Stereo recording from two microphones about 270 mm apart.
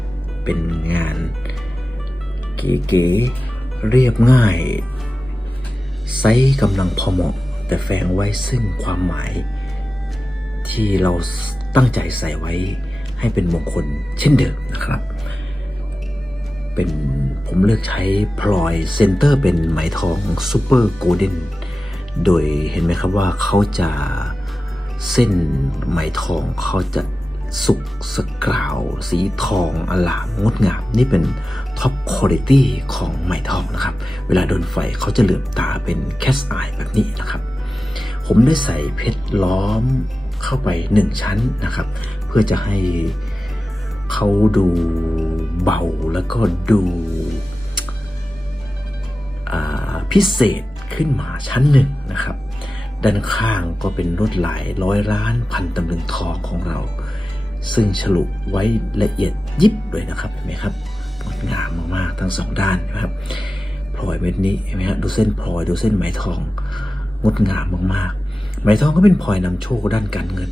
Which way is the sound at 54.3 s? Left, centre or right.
Centre.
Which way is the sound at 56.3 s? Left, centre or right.
Centre.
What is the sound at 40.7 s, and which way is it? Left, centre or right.
Speech, centre.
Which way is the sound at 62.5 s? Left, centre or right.
Centre.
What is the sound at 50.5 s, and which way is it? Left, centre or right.
Music, centre.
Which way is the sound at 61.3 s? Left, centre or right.
Centre.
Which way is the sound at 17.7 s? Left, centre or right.
Centre.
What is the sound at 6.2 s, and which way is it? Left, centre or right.
Speech, centre.